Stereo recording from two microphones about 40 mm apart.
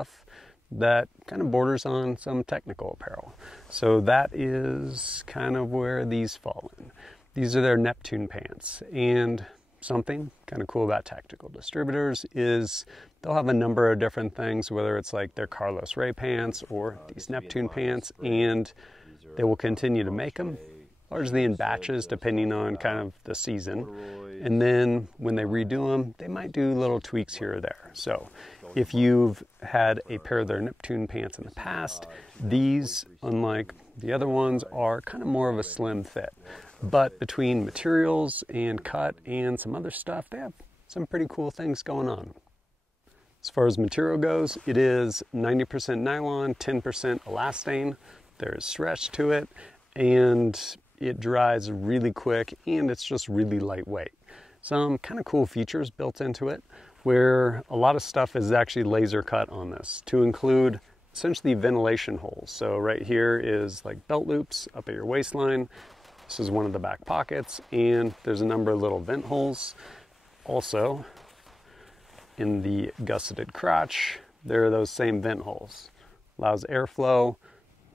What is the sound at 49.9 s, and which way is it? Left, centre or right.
Speech, right.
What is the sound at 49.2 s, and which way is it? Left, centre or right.
Speech, centre.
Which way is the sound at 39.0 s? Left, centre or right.
Right.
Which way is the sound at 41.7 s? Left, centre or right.
Centre.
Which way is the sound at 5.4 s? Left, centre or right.
Centre.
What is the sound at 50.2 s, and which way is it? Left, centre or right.
Speech, centre.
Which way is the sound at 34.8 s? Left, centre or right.
Right.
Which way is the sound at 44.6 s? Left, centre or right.
Centre.